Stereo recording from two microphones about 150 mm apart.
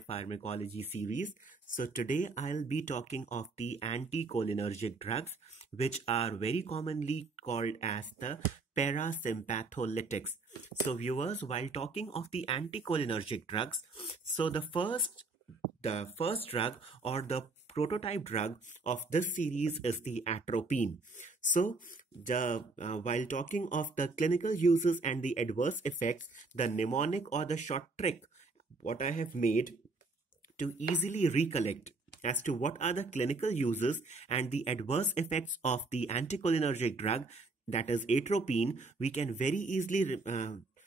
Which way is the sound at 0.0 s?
40° left (ahead or behind).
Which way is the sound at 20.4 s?
55° left (ahead or behind).